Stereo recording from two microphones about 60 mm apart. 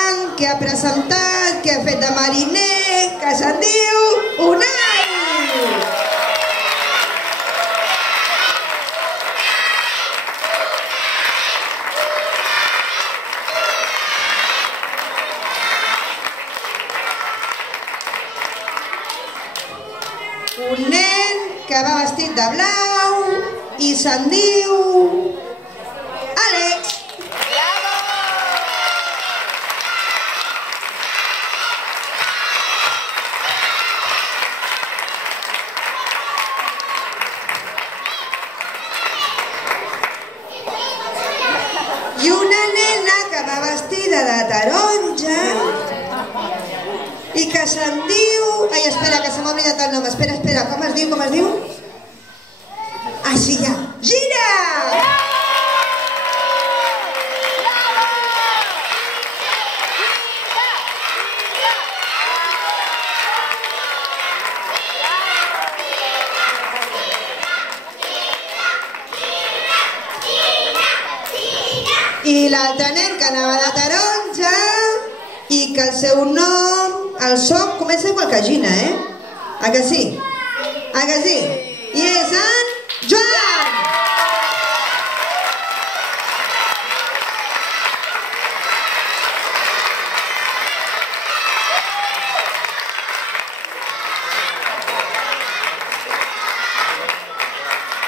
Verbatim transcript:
que ha presentat, que ha fet de mariner, que se'n diu Unai! Un nen que va vestit de blau i se'n diu Àlex. I una nena que va vestida de taronja i que se'n diu... Ai, espera, que se m'ha oblidat el nom. Espera, espera, com es diu, com es diu? Ah, sí, ja. Gira! I l'altre nen que anava de taronja i que el seu nom, el so, comença igual que Gina, eh? A que sí? A que sí? I és en Joan!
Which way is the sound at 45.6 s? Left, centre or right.
Left.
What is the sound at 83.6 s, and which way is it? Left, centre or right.
Children shouting, left.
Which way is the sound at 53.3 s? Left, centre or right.
Centre.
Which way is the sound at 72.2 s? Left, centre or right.
Centre.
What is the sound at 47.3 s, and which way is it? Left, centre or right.
A woman's voice, centre.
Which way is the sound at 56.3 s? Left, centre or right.
Left.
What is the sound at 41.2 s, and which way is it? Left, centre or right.
Children playing, right.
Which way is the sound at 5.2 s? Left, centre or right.
Left.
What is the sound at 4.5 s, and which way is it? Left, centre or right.
Music, centre.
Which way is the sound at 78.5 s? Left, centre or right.
Centre.